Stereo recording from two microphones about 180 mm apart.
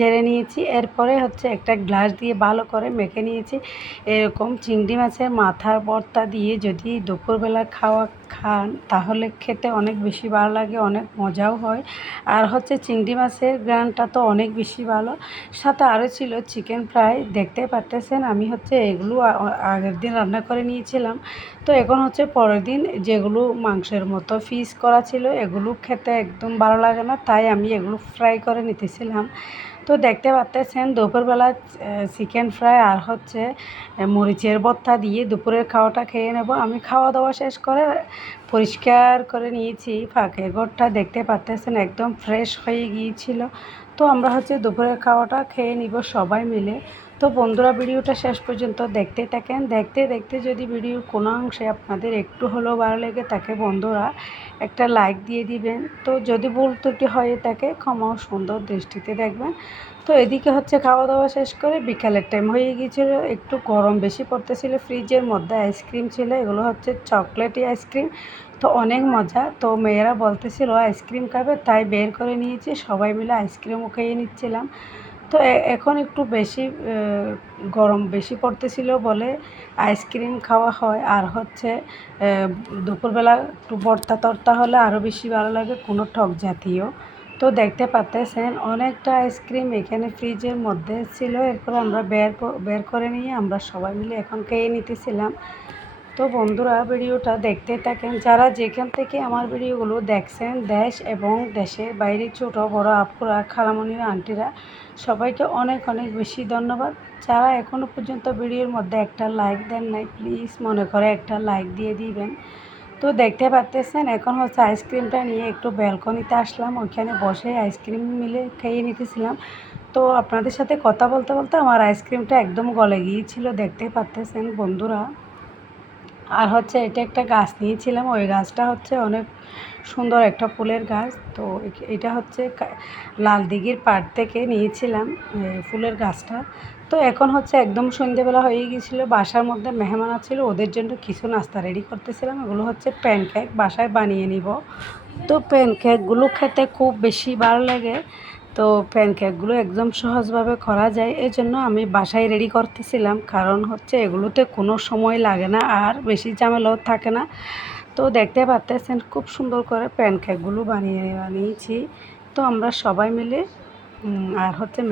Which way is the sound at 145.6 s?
Centre (ahead or behind).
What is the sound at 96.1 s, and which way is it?
A woman's voice, 10° right (ahead or behind).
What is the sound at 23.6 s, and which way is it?
A woman's voice, centre (ahead or behind).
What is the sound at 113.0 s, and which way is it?
A woman's voice, centre (ahead or behind).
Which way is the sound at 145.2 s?
20° right (ahead or behind).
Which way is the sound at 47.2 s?
10° right (ahead or behind).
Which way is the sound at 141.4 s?
5° right (ahead or behind).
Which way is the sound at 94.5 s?
5° left (ahead or behind).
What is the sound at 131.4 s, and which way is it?
Speech, 15° right (ahead or behind).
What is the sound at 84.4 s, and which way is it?
A woman's voice, 5° right (ahead or behind).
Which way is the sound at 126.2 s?
Centre (ahead or behind).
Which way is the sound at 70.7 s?
Centre (ahead or behind).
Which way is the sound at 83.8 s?
15° right (ahead or behind).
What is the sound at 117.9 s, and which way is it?
A woman's voice, centre (ahead or behind).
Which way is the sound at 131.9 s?
Centre (ahead or behind).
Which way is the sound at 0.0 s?
Centre (ahead or behind).